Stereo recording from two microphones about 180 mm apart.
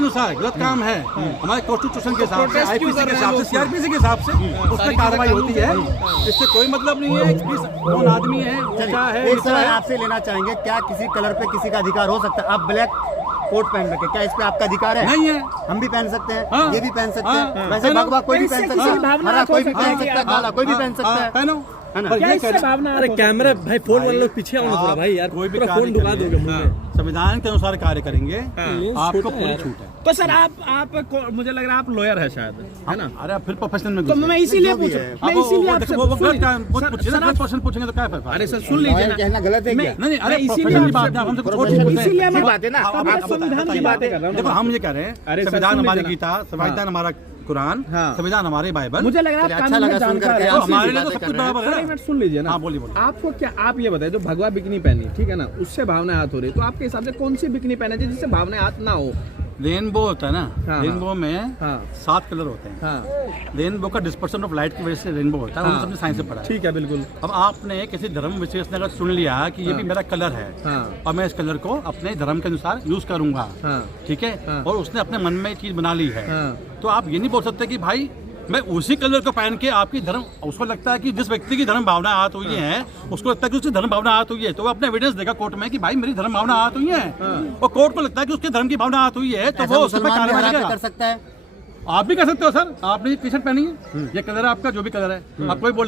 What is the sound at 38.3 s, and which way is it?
Speech, 75° right (ahead or behind).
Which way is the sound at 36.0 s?
15° right (ahead or behind).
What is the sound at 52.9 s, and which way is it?
Speech, 60° right (ahead or behind).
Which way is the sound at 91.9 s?
5° right (ahead or behind).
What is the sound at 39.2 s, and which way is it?
Speech, 30° left (ahead or behind).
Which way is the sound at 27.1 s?
15° right (ahead or behind).